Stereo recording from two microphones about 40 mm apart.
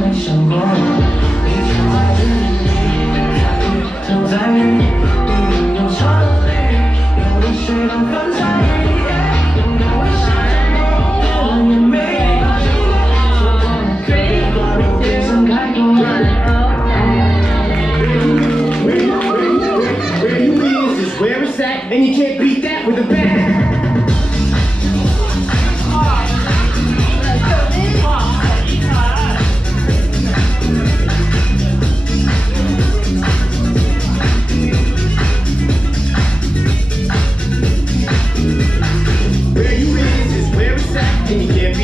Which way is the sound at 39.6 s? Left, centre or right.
Left.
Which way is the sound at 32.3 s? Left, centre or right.
Left.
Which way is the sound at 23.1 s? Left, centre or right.
Left.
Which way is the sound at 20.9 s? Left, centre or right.
Left.